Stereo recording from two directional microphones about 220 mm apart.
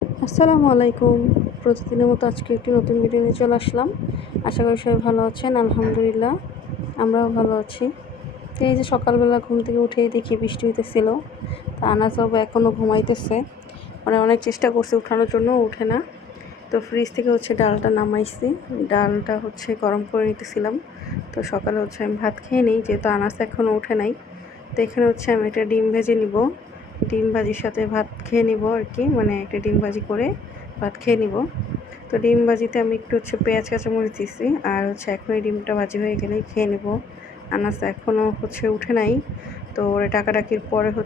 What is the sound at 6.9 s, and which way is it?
A woman's voice, 20° left (ahead or behind).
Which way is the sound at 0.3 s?
30° left (ahead or behind).